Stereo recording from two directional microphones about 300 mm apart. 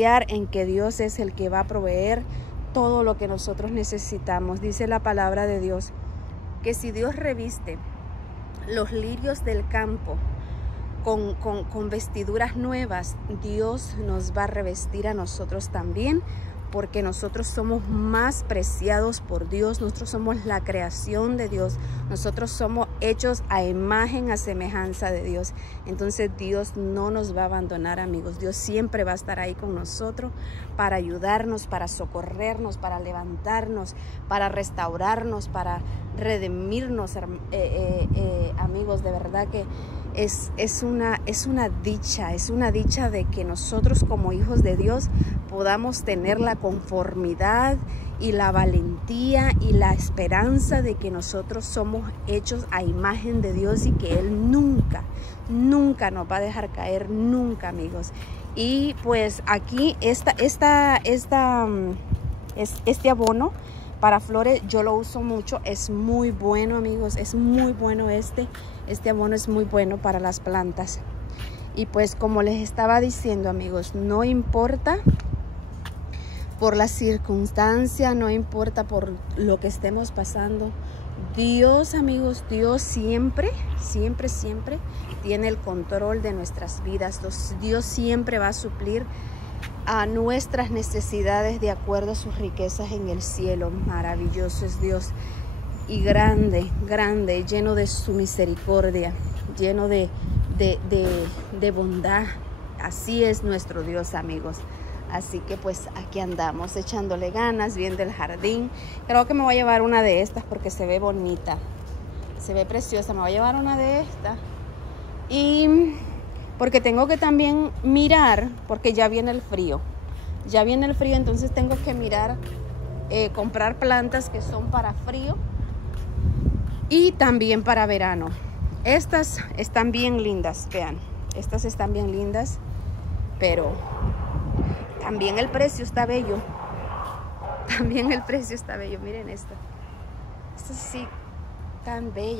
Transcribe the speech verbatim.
en que Dios es el que va a proveer todo lo que nosotros necesitamos. Dice la palabra de Dios que si Dios reviste los lirios del campo con, con, con vestiduras nuevas, Dios nos va a revestir a nosotros también, porque nosotros somos más preciados por Dios. Nosotros somos la creación de Dios. Nosotros somos hechos a imagen, a semejanza de Dios. Entonces Dios no nos va a abandonar, amigos. Dios siempre va a estar ahí con nosotros para ayudarnos, para socorrernos, para levantarnos, para restaurarnos, para redimirnos, eh, eh, eh, amigos. De verdad que Es, es, una, es una dicha, es una dicha de que nosotros como hijos de Dios podamos tener la conformidad y la valentía y la esperanza de que nosotros somos hechos a imagen de Dios y que Él nunca, nunca nos va a dejar caer, nunca, amigos. Y pues aquí esta, esta, esta, es, este abono para flores yo lo uso mucho, es muy bueno, amigos, es muy bueno este, este abono es muy bueno para las plantas. Y pues como les estaba diciendo, amigos, no importa por la circunstancia, no importa por lo que estemos pasando, Dios, amigos, Dios siempre, siempre, siempre tiene el control de nuestras vidas. Dios siempre va a suplir a nuestras necesidades de acuerdo a sus riquezas en el cielo. Maravilloso es Dios y grande, grande, lleno de su misericordia, lleno de, de, de, de bondad. Así es nuestro Dios, amigos. Así que pues aquí andamos echándole ganas, viendo el jardín. Creo que me voy a llevar una de estas porque se ve bonita, se ve preciosa. Me voy a llevar una de estas y porque tengo que también mirar, porque ya viene el frío. Ya viene el frío, entonces tengo que mirar, eh, comprar plantas que son para frío y también para verano. Estas están bien lindas, vean. Estas están bien lindas, pero también el precio está bello. También el precio está bello. Miren esto. Esto sí, tan bello.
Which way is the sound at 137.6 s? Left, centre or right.
Centre.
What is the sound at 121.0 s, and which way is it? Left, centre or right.
A woman's voice, left.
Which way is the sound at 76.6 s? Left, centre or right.
Centre.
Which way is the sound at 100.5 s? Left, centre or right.
Left.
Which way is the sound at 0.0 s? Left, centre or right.
Centre.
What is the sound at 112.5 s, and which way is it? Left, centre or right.
Speech, left.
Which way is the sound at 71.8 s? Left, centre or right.
Centre.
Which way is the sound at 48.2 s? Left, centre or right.
Centre.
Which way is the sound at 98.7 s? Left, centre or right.
Centre.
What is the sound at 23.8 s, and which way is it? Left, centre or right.
A woman's voice, centre.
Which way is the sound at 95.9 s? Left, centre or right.
Centre.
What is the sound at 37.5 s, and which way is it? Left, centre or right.
A woman's voice, centre.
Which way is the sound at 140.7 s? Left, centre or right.
Centre.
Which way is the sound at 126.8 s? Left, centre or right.
Centre.